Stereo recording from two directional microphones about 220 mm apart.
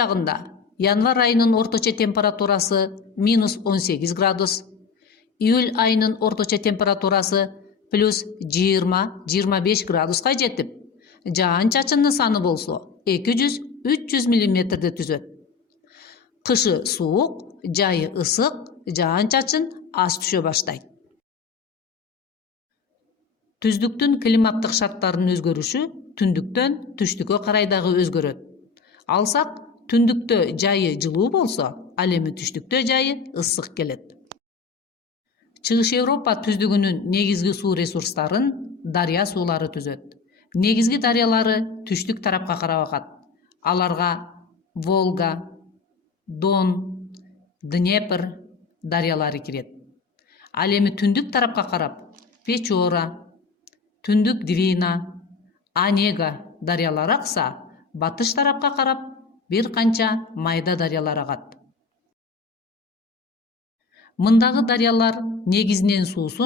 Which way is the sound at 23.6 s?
45° left (ahead or behind).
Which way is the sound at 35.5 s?
45° left (ahead or behind).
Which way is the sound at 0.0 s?
45° left (ahead or behind).